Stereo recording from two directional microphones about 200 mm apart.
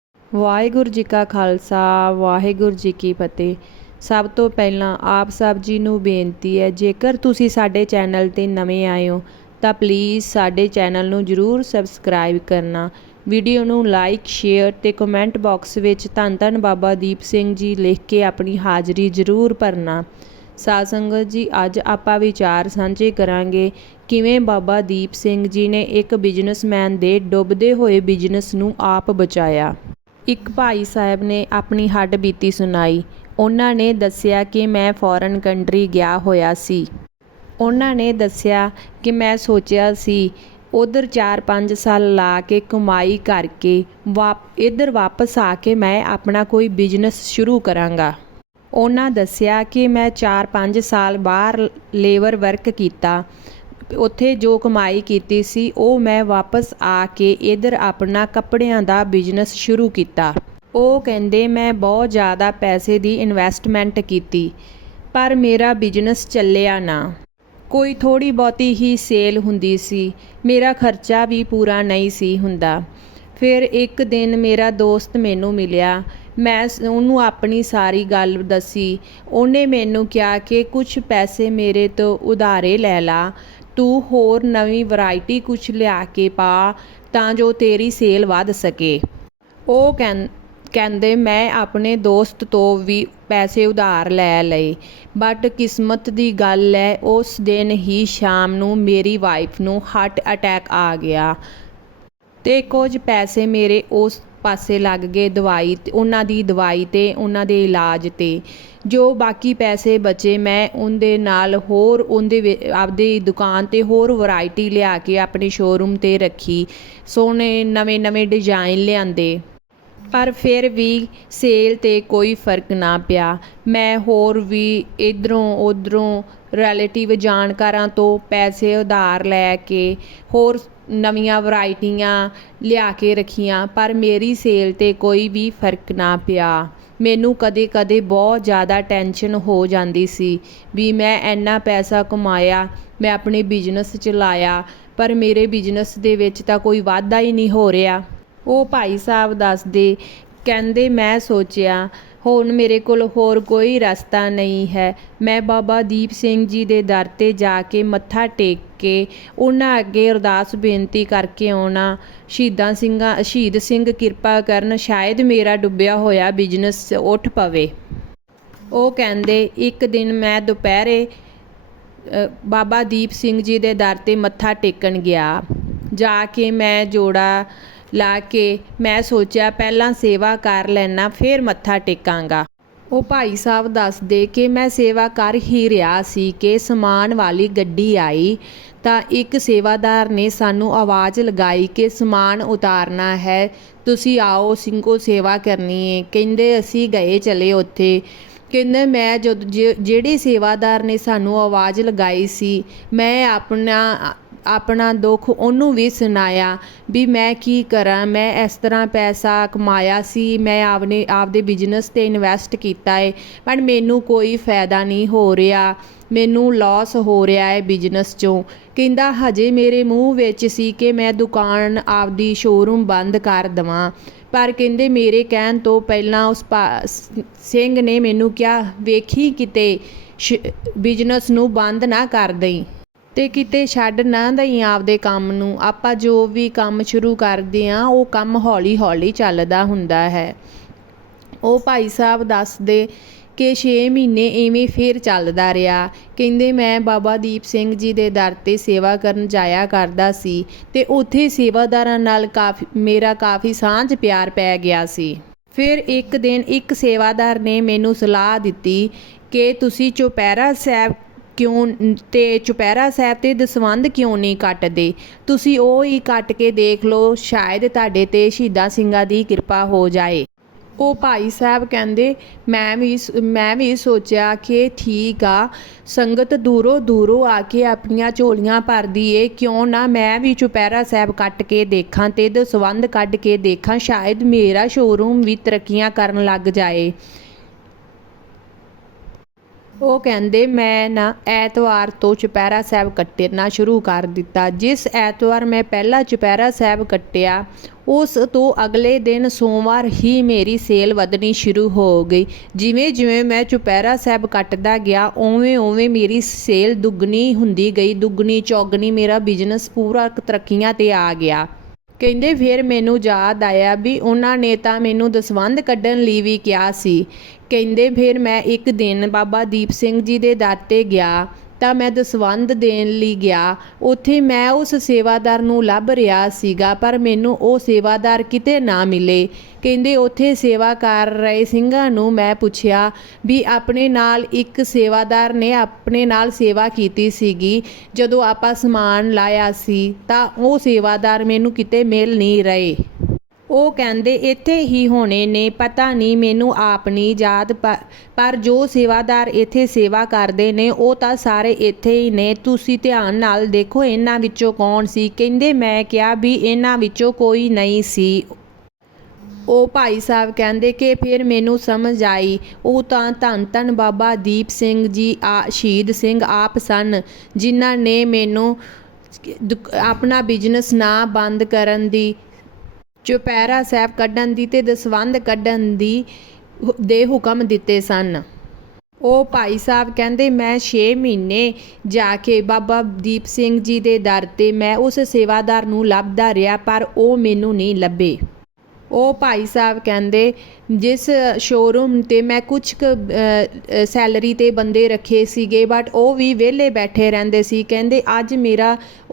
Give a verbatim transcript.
ਵਾਹਿਗੁਰੂ ਜੀ ਕਾ ਖਾਲਸਾ ਵਾਹਿਗੁਰੂ ਜੀ ਕੀ ਫਤਿਹ। ਸਭ ਤੋਂ ਪਹਿਲਾਂ ਆਪ ਸਭ ਜੀ ਨੂੰ ਬੇਨਤੀ ਹੈ, ਜੇਕਰ ਤੁਸੀਂ ਸਾਡੇ ਚੈਨਲ ਤੇ ਨਵੇਂ ਆਏ ਹੋ ਤਾਂ ਪਲੀਜ਼ ਸਾਡੇ ਚੈਨਲ ਨੂੰ ਜ਼ਰੂਰ ਸਬਸਕ੍ਰਾਈਬ ਕਰਨਾ, ਵੀਡੀਓ ਨੂੰ ਲਾਈਕ ਸ਼ੇਅਰ ਤੇ ਕਮੈਂਟ ਬਾਕਸ ਵਿੱਚ ਧੰਨ ਧੰਨ ਬਾਬਾ ਦੀਪ ਸਿੰਘ ਜੀ ਲਿਖ ਕੇ ਆਪਣੀ ਹਾਜ਼ਰੀ ਜ਼ਰੂਰ ਭਰਨਾ। ਸਾਧ ਸੰਗਤ ਜੀ, ਅੱਜ ਆਪਾਂ ਵਿਚਾਰ ਸਾਂਝੇ ਕਰਾਂਗੇ ਕਿਵੇਂ ਬਾਬਾ ਦੀਪ ਸਿੰਘ ਜੀ ਨੇ ਇੱਕ ਬਿਜ਼ਨਸਮੈਨ ਦੇ ਡੁੱਬਦੇ ਹੋਏ ਬਿਜ਼ਨਸ ਨੂੰ ਆਪ ਬਚਾਇਆ। ਇੱਕ ਭਾਈ ਸਾਹਿਬ ਨੇ ਆਪਣੀ ਹੱਡ ਬੀਤੀ ਸੁਣਾਈ। ਉਹਨਾਂ ਨੇ ਦੱਸਿਆ ਕਿ ਮੈਂ ਫੋਰਨ ਕੰਟਰੀ ਗਿਆ ਹੋਇਆ ਸੀ। ਉਹਨਾਂ ਨੇ ਦੱਸਿਆ ਕਿ ਮੈਂ ਸੋਚਿਆ ਸੀ ਉੱਧਰ ਚਾਰ ਪੰਜ ਸਾਲ ਲਾ ਕੇ ਕਮਾਈ ਕਰਕੇ ਵਾਪ ਇੱਧਰ ਵਾਪਸ ਆ ਕੇ ਮੈਂ ਆਪਣਾ ਕੋਈ ਬਿਜ਼ਨਸ ਸ਼ੁਰੂ ਕਰਾਂਗਾ। ਉਹਨਾਂ ਦੱਸਿਆ ਕਿ ਮੈਂ ਚਾਰ ਪੰਜ ਸਾਲ ਬਾਹਰ ਲੇਬਰ ਵਰਕ ਕੀਤਾ, ਉੱਥੇ ਜੋ ਕਮਾਈ ਕੀਤੀ ਸੀ ਉਹ ਮੈਂ ਵਾਪਸ ਆ ਕੇ ਇੱਧਰ ਆਪਣਾ ਕੱਪੜਿਆਂ ਦਾ ਬਿਜ਼ਨਸ ਸ਼ੁਰੂ ਕੀਤਾ। ਉਹ ਕਹਿੰਦੇ ਮੈਂ ਬਹੁਤ ਜ਼ਿਆਦਾ ਪੈਸੇ ਦੀ ਇਨਵੈਸਟਮੈਂਟ ਕੀਤੀ, ਪਰ ਮੇਰਾ ਬਿਜ਼ਨਸ ਚੱਲਿਆ ਨਾ। ਕੋਈ ਥੋੜ੍ਹੀ ਬਹੁਤੀ ਹੀ ਸੇਲ ਹੁੰਦੀ ਸੀ, ਮੇਰਾ ਖਰਚਾ ਵੀ ਪੂਰਾ ਨਹੀਂ ਸੀ ਹੁੰਦਾ। ਫਿਰ ਇੱਕ ਦਿਨ ਮੇਰਾ ਦੋਸਤ ਮੈਨੂੰ ਮਿਲਿਆ, ਮੈਂ ਉਹਨੂੰ ਆਪਣੀ ਸਾਰੀ ਗੱਲ ਦੱਸੀ। ਉਹਨੇ ਮੈਨੂੰ ਕਿਹਾ ਕਿ ਕੁਛ ਪੈਸੇ ਮੇਰੇ ਤੋਂ ਉਧਾਰੇ ਲੈ ਲਾ, ਤੂੰ ਹੋਰ ਨਵੀਂ ਵੈਰਾਈਟੀ ਕੁਛ ਲਿਆ ਕੇ ਪਾ ਤਾਂ ਜੋ ਤੇਰੀ ਸੇਲ ਵੱਧ ਸਕੇ। ਉਹ ਕਹਿੰ ਕਹਿੰਦੇ ਮੈਂ ਆਪਣੇ ਦੋਸਤ ਤੋਂ ਵੀ ਪੈਸੇ ਉਧਾਰ ਲੈ ਲਏ, ਬਟ ਕਿਸਮਤ ਦੀ ਗੱਲ ਹੈ ਉਸ ਦਿਨ ਹੀ ਸ਼ਾਮ ਨੂੰ ਮੇਰੀ ਵਾਈਫ ਨੂੰ ਹਾਰਟ ਅਟੈਕ ਆ ਗਿਆ ਅਤੇ ਕੁਝ ਪੈਸੇ ਮੇਰੇ ਉਸ ਪਾਸੇ ਲੱਗ ਗਏ ਦਵਾਈ ਉਹਨਾਂ ਦੀ ਦਵਾਈ 'ਤੇ ਉਹਨਾਂ ਦੇ ਇਲਾਜ 'ਤੇ। ਜੋ ਬਾਕੀ ਪੈਸੇ ਬਚੇ ਮੈਂ ਉਹਦੇ ਨਾਲ ਹੋਰ ਉਹਦੇ ਆਪਦੀ ਦੁਕਾਨ 'ਤੇ ਹੋਰ ਵੈਰਾਈਟੀ ਲਿਆ ਕੇ ਆਪਣੇ ਸ਼ੋਰੂਮ 'ਤੇ ਰੱਖੀ, ਸੋਹਣੇ ਨਵੇਂ ਨਵੇਂ ਡਿਜ਼ਾਈਨ ਲਿਆਂਦੇ, ਪਰ ਫਿਰ ਵੀ ਸੇਲ 'ਤੇ ਕੋਈ ਫਰਕ ਨਾ ਪਿਆ। ਮੈਂ ਹੋਰ ਵੀ ਇੱਧਰੋਂ ਉੱਧਰੋਂ ਰਿਲੇਟਿਵ ਜਾਣਕਾਰਾਂ ਤੋਂ ਪੈਸੇ ਉਧਾਰ ਲੈ ਕੇ ਹੋਰ ਨਵੀਆਂ ਵੈਰਾਈਟੀਆਂ ਲਿਆ ਕੇ ਰੱਖੀਆਂ, ਪਰ ਮੇਰੀ ਸੇਲ 'ਤੇ ਕੋਈ ਵੀ ਫਰਕ ਨਾ ਪਿਆ। ਮੈਨੂੰ ਕਦੇ ਕਦੇ ਬਹੁਤ ਜ਼ਿਆਦਾ ਟੈਨਸ਼ਨ ਹੋ ਜਾਂਦੀ ਸੀ ਵੀ ਮੈਂ ਇੰਨਾ ਪੈਸਾ ਕਮਾਇਆ, ਮੈਂ ਆਪਣੇ ਬਿਜ਼ਨਸ ਚਲਾਇਆ, ਪਰ ਮੇਰੇ ਬਿਜ਼ਨਸ ਦੇ ਵਿੱਚ ਤਾਂ ਕੋਈ ਵਾਧਾ ਹੀ ਨਹੀਂ ਹੋ ਰਿਹਾ। ਉਹ ਭਾਈ ਸਾਹਿਬ ਦੱਸਦੇ, ਕਹਿੰਦੇ ਮੈਂ ਸੋਚਿਆ ਹੁਣ ਮੇਰੇ ਕੋਲ ਹੋਰ ਕੋਈ ਰਸਤਾ ਨਹੀਂ ਹੈ। ਮੈਂ ਬਾਬਾ ਦੀਪ ਸਿੰਘ ਜੀ ਦੇ ਦਰ 'ਤੇ ਜਾ ਕੇ ਮੱਥਾ ਟੇਕ ਕੇ ਉਹਨਾਂ ਅੱਗੇ ਅਰਦਾਸ ਬੇਨਤੀ ਕਰਕੇ ਆਉਣਾ, ਸ਼ਹੀਦਾਂ ਸਿੰਘਾਂ ਸ਼ਹੀਦ ਸਿੰਘ ਕਿਰਪਾ ਕਰਨ, ਸ਼ਾਇਦ ਮੇਰਾ ਡੁੱਬਿਆ ਹੋਇਆ ਬਿਜ਼ਨਸ ਉੱਠ ਪਵੇ। ਉਹ ਕਹਿੰਦੇ ਇੱਕ ਦਿਨ ਮੈਂ ਦੁਪਹਿਰੇ ਬਾਬਾ ਦੀਪ ਸਿੰਘ ਜੀ ਦੇ ਦਰ 'ਤੇ ਮੱਥਾ ਟੇਕਣ ਗਿਆ। ਜਾ ਕੇ ਮੈਂ ਜੋੜਾ ਲਾ ਕੇ ਮੈਂ ਸੋਚਿਆ ਪਹਿਲਾਂ ਸੇਵਾ ਕਰ ਲੈਣਾ ਫਿਰ ਮੱਥਾ ਟੇਕਾਂਗਾ। ਉਹ ਭਾਈ ਸਾਹਿਬ ਦੱਸਦੇ ਕਿ ਮੈਂ ਸੇਵਾ ਕਰ ਹੀ ਰਿਹਾ ਸੀ ਕਿ ਸਮਾਨ ਵਾਲੀ ਗੱਡੀ ਆਈ ਤਾਂ ਇੱਕ ਸੇਵਾਦਾਰ ਨੇ ਸਾਨੂੰ ਆਵਾਜ਼ ਲਗਾਈ ਕਿ ਸਮਾਨ ਉਤਾਰਨਾ ਹੈ, ਤੁਸੀਂ ਆਓ ਸਿੰਘੋ ਸੇਵਾ ਕਰਨੀ ਹੈ। ਕਹਿੰਦੇ ਅਸੀਂ ਗਏ ਚਲੇ ਉੱਥੇ। ਕਹਿੰਦੇ ਮੈਂ ਜਦ ਜਿਹੜੇ ਸੇਵਾਦਾਰ ਨੇ ਸਾਨੂੰ ਆਵਾਜ਼ ਲਗਾਈ ਸੀ, ਮੈਂ ਆਪਣਾ ਆਪਣਾ ਦੁੱਖ ਉਹਨੂੰ ਵੀ ਸੁਣਾਇਆ ਵੀ ਮੈਂ ਕੀ ਕਰਾਂ, ਮੈਂ ਇਸ ਤਰ੍ਹਾਂ ਪੈਸਾ ਕਮਾਇਆ ਸੀ, ਮੈਂ ਆਪਨੇ ਆਪਦੇ ਬਿਜ਼ਨਸ 'ਤੇ ਇਨਵੈਸਟ ਕੀਤਾ ਹੈ ਪਰ ਮੈਨੂੰ ਕੋਈ ਫਾਇਦਾ ਨਹੀਂ ਹੋ ਰਿਹਾ, ਮੈਨੂੰ ਲੋਸ ਹੋ ਰਿਹਾ ਹੈ ਬਿਜ਼ਨਸ 'ਚੋਂ। ਕਹਿੰਦਾ ਹਜੇ ਮੇਰੇ ਮੂੰਹ ਵਿੱਚ ਸੀ ਕਿ ਮੈਂ ਦੁਕਾਨ ਆਪਦੀ ਸ਼ੋਰੂਮ ਬੰਦ ਕਰ ਦੇਵਾਂ, ਪਰ ਕਹਿੰਦੇ ਮੇਰੇ ਕਹਿਣ ਤੋਂ ਪਹਿਲਾਂ ਉਸ ਪਾ ਸਿੰਘ ਨੇ ਮੈਨੂੰ ਕਿਹਾ ਵੇਖੀ ਕਿਤੇ ਸ਼ ਬਿਜ਼ਨਸ ਨੂੰ ਬੰਦ ਨਾ ਕਰ ਦਈ ਤੇ ਕਿਤੇ ਛੱਡ ਨਾ ਦਈ ਆਪਦੇ ਕੰਮ ਨੂੰ। ਆਪਾਂ ਜੋ ਵੀ ਕੰਮ ਸ਼ੁਰੂ ਕਰਦੇ ਹਾਂ ਉਹ ਕੰਮ ਹੌਲੀ ਹੌਲੀ ਚੱਲਦਾ ਹੁੰਦਾ ਹੈ। ਉਹ ਭਾਈ ਸਾਹਿਬ ਦੱਸਦੇ ਕਿ ਛੇ ਮਹੀਨੇ ਇਵੇਂ ਫਿਰ ਚੱਲਦਾ ਰਿਹਾ। ਕਹਿੰਦੇ ਮੈਂ ਬਾਬਾ ਦੀਪ ਸਿੰਘ ਜੀ ਦੇ ਦਰ 'ਤੇ ਸੇਵਾ ਕਰਨ ਜਾਇਆ ਕਰਦਾ ਸੀ ਅਤੇ ਉੱਥੇ ਸੇਵਾਦਾਰਾਂ ਨਾਲ ਕਾਫੀ ਮੇਰਾ ਕਾਫੀ ਸਾਂਝ ਪਿਆਰ ਪੈ ਗਿਆ ਸੀ। ਫਿਰ ਇੱਕ ਦਿਨ ਇੱਕ ਸੇਵਾਦਾਰ ਨੇ ਮੈਨੂੰ ਸਲਾਹ ਦਿੱਤੀ ਕਿ ਤੁਸੀਂ ਚੁਪਹਿਰਾ ਸਾਹਿਬ ਕਿਉਂ ਅਤੇ ਚੁਪਹਿਰਾ ਸਾਹਿਬ 'ਤੇ ਦਸਵੰਧ ਕਿਉਂ ਨਹੀਂ ਕੱਟਦੇ, ਤੁਸੀਂ ਉਹ ਹੀ ਕੱਟ ਕੇ ਦੇਖ ਲਓ, ਸ਼ਾਇਦ ਤੁਹਾਡੇ 'ਤੇ ਸ਼ਹੀਦਾਂ ਸਿੰਘਾਂ ਦੀ ਕਿਰਪਾ ਹੋ ਜਾਏ। ਉਹ ਭਾਈ ਸਾਹਿਬ ਕਹਿੰਦੇ ਮੈਂ ਵੀ ਮੈਂ ਵੀ ਸੋਚਿਆ ਕਿ ਠੀਕ ਆ, ਸੰਗਤ ਦੂਰੋਂ ਦੂਰੋਂ ਆ ਕੇ ਆਪਣੀਆਂ ਝੋਲੀਆਂ ਭਰਦੀ ਏ, ਕਿਉਂ ਨਾ ਮੈਂ ਵੀ ਚੁਪਹਿਰਾ ਸਾਹਿਬ ਕੱਟ ਕੇ ਦੇਖਾਂ ਅਤੇ ਦਸਵੰਧ ਕੱਢ ਕੇ ਦੇਖਾਂ, ਸ਼ਾਇਦ ਮੇਰਾ ਸ਼ੋਰੂਮ ਵੀ ਤਰੱਕੀਆਂ ਕਰਨ ਲੱਗ ਜਾਏ। ਉਹ ਕਹਿੰਦੇ ਮੈਂ ਨਾ ਐਤਵਾਰ ਤੋਂ ਚੁਪਹਿਰਾ ਸਾਹਿਬ ਕੱਟਣਾ ਸ਼ੁਰੂ ਕਰ ਦਿੱਤਾ। ਜਿਸ ਐਤਵਾਰ ਮੈਂ ਪਹਿਲਾ ਚੁਪਹਿਰਾ ਸਾਹਿਬ ਕੱਟਿਆ ਉਸ ਤੋਂ ਅਗਲੇ ਦਿਨ ਸੋਮਵਾਰ ਹੀ ਮੇਰੀ ਸੇਲ ਵਧਣੀ ਸ਼ੁਰੂ ਹੋ ਗਈ। ਜਿਵੇਂ ਜਿਵੇਂ ਮੈਂ ਚੁਪਹਿਰਾ ਸਾਹਿਬ ਕੱਟਦਾ ਗਿਆ ਉਵੇਂ ਉਵੇਂ ਮੇਰੀ ਸੇਲ ਦੁੱਗਣੀ ਹੁੰਦੀ ਗਈ, ਦੁੱਗਣੀ ਚੌਗਣੀ, ਮੇਰਾ ਬਿਜ਼ਨਸ ਪੂਰਾ ਤਰੱਕੀਆਂ 'ਤੇ ਆ ਗਿਆ। ਕਹਿੰਦੇ ਫਿਰ ਮੈਨੂੰ ਯਾਦ ਆਇਆ ਵੀ ਉਹਨਾਂ ਨੇ ਤਾਂ ਮੈਨੂੰ ਦਸਵੰਧ ਕੱਢਣ ਲਈ ਵੀ ਕਿਹਾ ਸੀ। ਕਹਿੰਦੇ ਫਿਰ ਮੈਂ ਇੱਕ ਦਿਨ ਬਾਬਾ ਦੀਪ ਸਿੰਘ ਜੀ ਦੇ ਦਰ 'ਤੇ ਗਿਆ ਤਾਂ ਮੈਂ ਦਸਵੰਧ ਦੇਣ ਲਈ ਗਿਆ। ਉੱਥੇ ਮੈਂ ਉਸ ਸੇਵਾਦਾਰ ਨੂੰ ਲੱਭ ਰਿਹਾ ਸੀਗਾ ਪਰ ਮੈਨੂੰ ਉਹ ਸੇਵਾਦਾਰ ਕਿਤੇ ਨਾ ਮਿਲੇ। ਕਹਿੰਦੇ ਉੱਥੇ ਸੇਵਾ ਕਰ ਰਹੇ ਸਿੰਘਾਂ ਨੂੰ ਮੈਂ ਪੁੱਛਿਆ ਵੀ ਆਪਣੇ ਨਾਲ ਇੱਕ ਸੇਵਾਦਾਰ ਨੇ ਆਪਣੇ ਨਾਲ ਸੇਵਾ ਕੀਤੀ ਸੀਗੀ, ਜਦੋਂ ਆਪਾਂ ਸਮਾਨ ਲਾਇਆ ਸੀ ਤਾਂ ਉਹ ਸੇਵਾਦਾਰ ਮੈਨੂੰ ਕਿਤੇ ਮਿਲ ਨਹੀਂ ਰਹੇ। ਉਹ ਕਹਿੰਦੇ ਇੱਥੇ ਹੀ ਹੋਣੇ ਨੇ, ਪਤਾ ਨਹੀਂ ਮੈਨੂੰ ਆਪ ਨਹੀਂ ਯਾਦ, ਪਰ ਜੋ ਸੇਵਾਦਾਰ ਇੱਥੇ ਸੇਵਾ ਕਰਦੇ ਨੇ ਉਹ ਤਾਂ ਸਾਰੇ ਇੱਥੇ ਹੀ ਨੇ, ਤੁਸੀਂ ਧਿਆਨ ਨਾਲ ਦੇਖੋ ਇਹਨਾਂ ਵਿੱਚੋਂ ਕੌਣ ਸੀ। ਕਹਿੰਦੇ ਮੈਂ ਕਿਹਾ ਵੀ ਇਹਨਾਂ ਵਿੱਚੋਂ ਕੋਈ ਨਹੀਂ ਸੀ। ਉਹ ਭਾਈ ਸਾਹਿਬ ਕਹਿੰਦੇ ਕਿ ਫਿਰ ਮੈਨੂੰ ਸਮਝ ਆਈ, ਉਹ ਤਾਂ ਧੰਨ ਧੰਨ ਬਾਬਾ ਦੀਪ ਸਿੰਘ ਜੀ ਆ ਸ਼ਹੀਦ ਸਿੰਘ ਆਪ ਸਨ, ਜਿਨ੍ਹਾਂ ਨੇ ਮੈਨੂੰ ਆਪਣਾ ਬਿਜ਼ਨਸ ਨਾ ਬੰਦ ਕਰਨ ਦੀ, ਚੁਪਹਿਰਾ ਸਾਹਿਬ ਕੱਢਣ ਦੀ ਅਤੇ ਦਸਵੰਧ ਕੱਢਣ ਦੀ ਦੇ ਹੁਕਮ ਦਿੱਤੇ ਸਨ। ਉਹ ਭਾਈ ਸਾਹਿਬ ਕਹਿੰਦੇ ਮੈਂ ਛੇ ਮਹੀਨੇ ਜਾ ਕੇ ਬਾਬਾ ਦੀਪ ਸਿੰਘ ਜੀ ਦੇ ਦਰ 'ਤੇ ਮੈਂ ਉਸ ਸੇਵਾਦਾਰ ਨੂੰ ਲੱਭਦਾ ਰਿਹਾ ਪਰ ਉਹ ਮੈਨੂੰ ਨਹੀਂ ਲੱਭੇ। ਉਹ ਭਾਈ ਸਾਹਿਬ ਕਹਿੰਦੇ ਜਿਸ ਸ਼ੋਰੂਮ 'ਤੇ ਮੈਂ ਕੁਛ ਕੁ ਸੈਲਰੀ 'ਤੇ ਬੰਦੇ ਰੱਖੇ ਸੀਗੇ ਬਟ ਉਹ ਵੀ ਵਿਹਲੇ ਬੈਠੇ ਰਹਿੰਦੇ ਸੀ। ਕਹਿੰਦੇ ਅੱਜ ਮੇਰਾ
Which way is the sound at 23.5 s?
45° right (ahead or behind).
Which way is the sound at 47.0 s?
45° right (ahead or behind).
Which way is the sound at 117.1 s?
40° right (ahead or behind).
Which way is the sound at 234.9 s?
45° right (ahead or behind).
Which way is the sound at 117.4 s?
50° right (ahead or behind).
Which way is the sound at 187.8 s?
50° right (ahead or behind).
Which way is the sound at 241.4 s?
50° right (ahead or behind).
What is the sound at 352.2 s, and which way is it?
A woman's voice, 50° right (ahead or behind).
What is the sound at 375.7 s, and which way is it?
A woman's voice, 45° right (ahead or behind).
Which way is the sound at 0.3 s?
45° right (ahead or behind).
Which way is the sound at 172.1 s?
50° right (ahead or behind).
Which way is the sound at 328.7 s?
45° right (ahead or behind).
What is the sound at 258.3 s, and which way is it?
A woman's voice, 50° right (ahead or behind).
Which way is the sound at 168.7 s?
50° right (ahead or behind).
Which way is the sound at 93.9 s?
50° right (ahead or behind).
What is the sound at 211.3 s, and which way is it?
A woman's voice, 45° right (ahead or behind).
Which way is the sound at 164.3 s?
50° right (ahead or behind).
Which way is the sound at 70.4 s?
45° right (ahead or behind).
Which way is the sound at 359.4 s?
45° right (ahead or behind).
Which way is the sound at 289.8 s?
50° right (ahead or behind).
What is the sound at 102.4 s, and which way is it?
Speech, 50° right (ahead or behind).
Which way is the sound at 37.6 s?
35° right (ahead or behind).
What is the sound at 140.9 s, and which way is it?
A woman's voice, 45° right (ahead or behind).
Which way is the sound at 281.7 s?
50° right (ahead or behind).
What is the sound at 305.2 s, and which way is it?
Speech, 40° right (ahead or behind).